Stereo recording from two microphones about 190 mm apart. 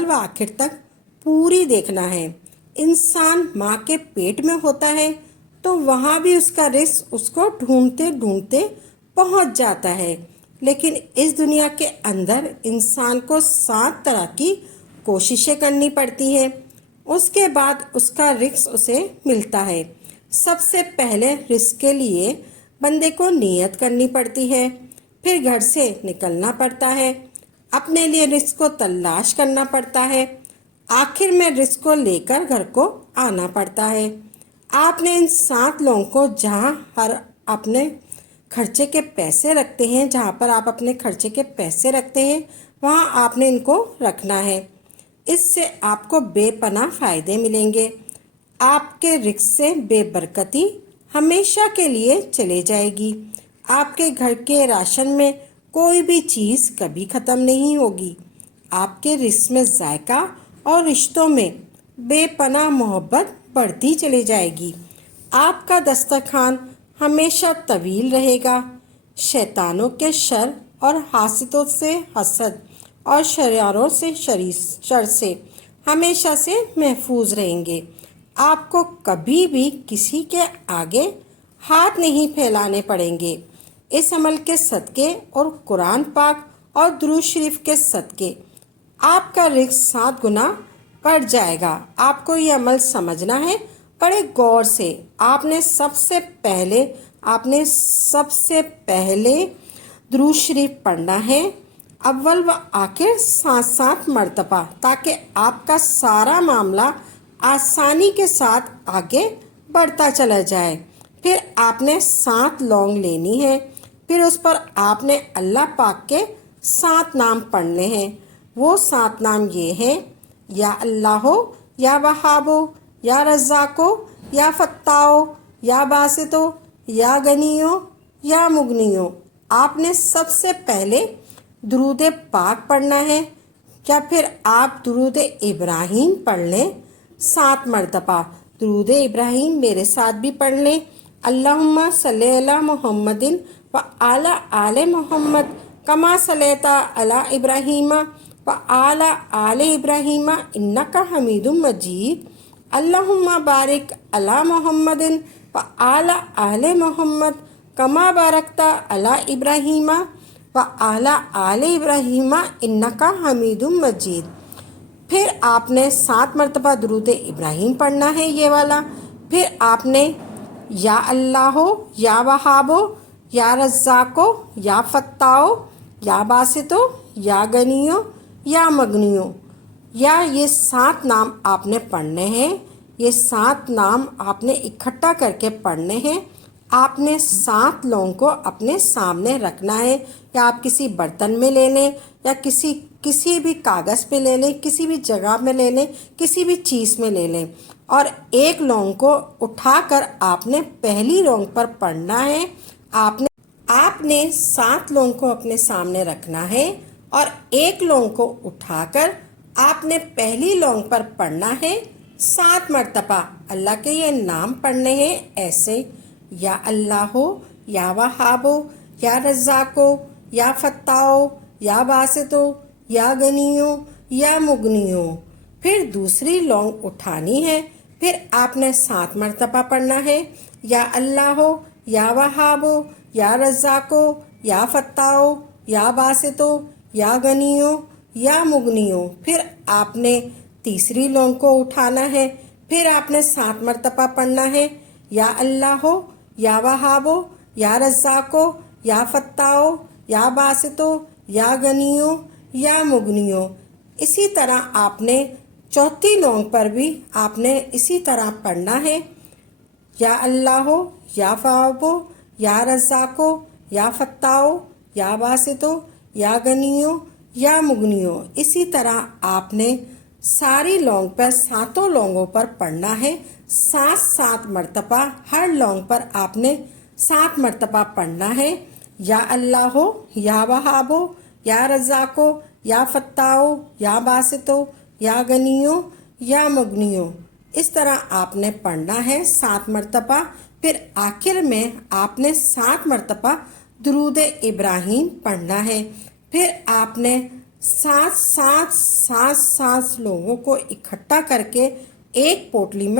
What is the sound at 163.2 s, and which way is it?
A woman's voice, 25° left (ahead or behind).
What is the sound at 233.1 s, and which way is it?
A woman's voice, 45° left (ahead or behind).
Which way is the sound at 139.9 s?
35° left (ahead or behind).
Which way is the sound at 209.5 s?
40° left (ahead or behind).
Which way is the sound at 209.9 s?
40° left (ahead or behind).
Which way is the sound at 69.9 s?
35° left (ahead or behind).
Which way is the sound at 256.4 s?
40° left (ahead or behind).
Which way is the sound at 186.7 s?
25° left (ahead or behind).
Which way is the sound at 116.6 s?
35° left (ahead or behind).